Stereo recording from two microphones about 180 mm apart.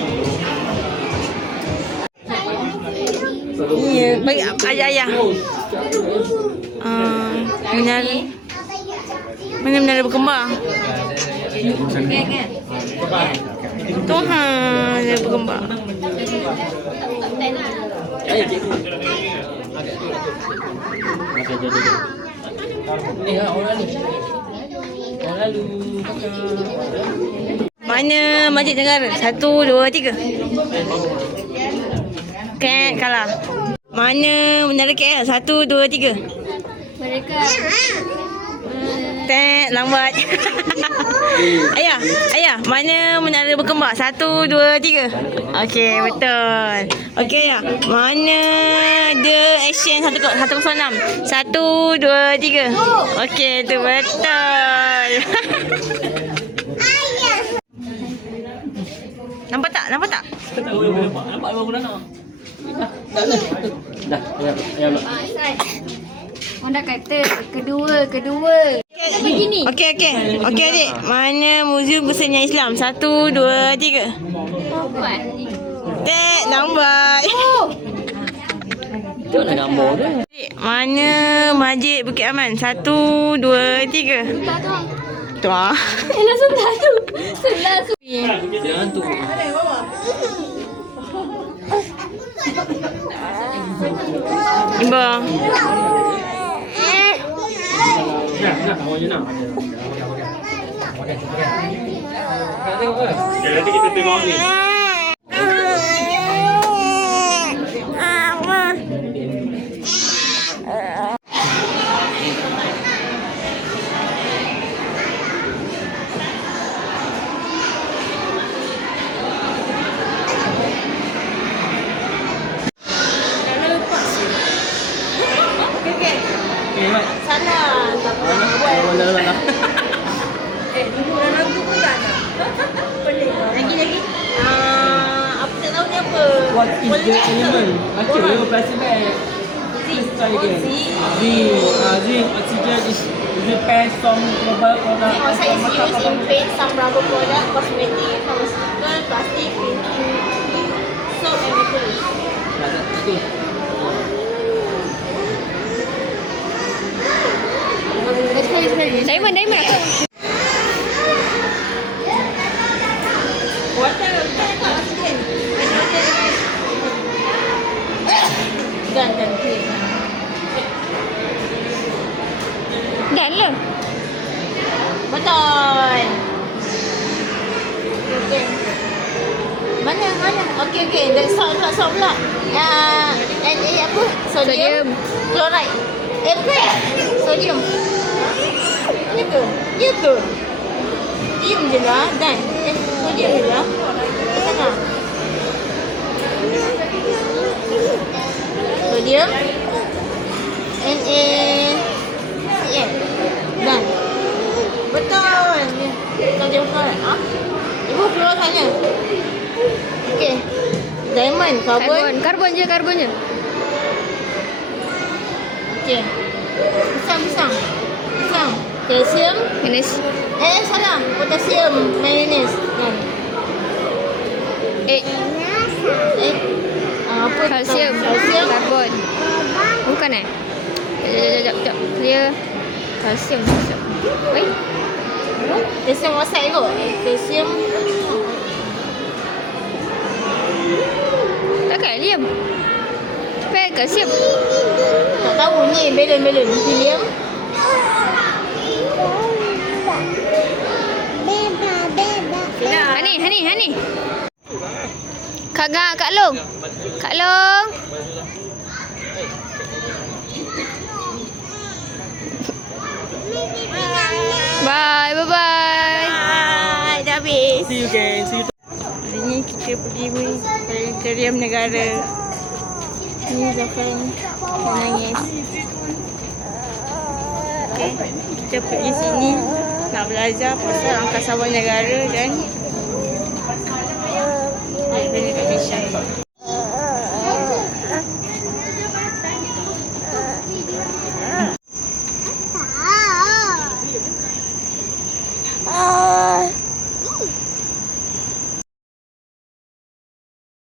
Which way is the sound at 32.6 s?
10° left (ahead or behind).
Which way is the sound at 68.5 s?
45° left (ahead or behind).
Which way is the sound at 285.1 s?
5° right (ahead or behind).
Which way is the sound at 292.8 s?
Centre (ahead or behind).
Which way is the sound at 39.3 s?
15° left (ahead or behind).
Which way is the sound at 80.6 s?
10° left (ahead or behind).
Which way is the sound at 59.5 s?
5° right (ahead or behind).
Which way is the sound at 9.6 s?
5° left (ahead or behind).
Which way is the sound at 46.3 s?
5° left (ahead or behind).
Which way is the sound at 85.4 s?
20° left (ahead or behind).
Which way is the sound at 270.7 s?
5° right (ahead or behind).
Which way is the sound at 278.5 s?
Centre (ahead or behind).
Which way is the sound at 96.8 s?
30° right (ahead or behind).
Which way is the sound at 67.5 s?
20° left (ahead or behind).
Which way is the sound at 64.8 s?
85° left.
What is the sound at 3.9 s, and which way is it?
Speech, 20° left (ahead or behind).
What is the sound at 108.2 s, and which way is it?
Child singing, 10° left (ahead or behind).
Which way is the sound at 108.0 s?
5° right (ahead or behind).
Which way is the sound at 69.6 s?
45° left (ahead or behind).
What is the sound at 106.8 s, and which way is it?
Babbling, 35° right (ahead or behind).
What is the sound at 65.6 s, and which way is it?
Speech, 10° right (ahead or behind).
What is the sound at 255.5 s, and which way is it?
Speech, centre (ahead or behind).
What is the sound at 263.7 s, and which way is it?
Music, 5° right (ahead or behind).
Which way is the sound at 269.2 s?
5° right (ahead or behind).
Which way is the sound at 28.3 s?
30° left (ahead or behind).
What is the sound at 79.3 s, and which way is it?
Speech, 25° right (ahead or behind).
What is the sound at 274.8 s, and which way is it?
Speech, 20° right (ahead or behind).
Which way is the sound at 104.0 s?
10° right (ahead or behind).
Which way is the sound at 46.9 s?
35° left (ahead or behind).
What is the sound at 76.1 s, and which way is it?
Speech, 35° left (ahead or behind).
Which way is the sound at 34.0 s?
40° left (ahead or behind).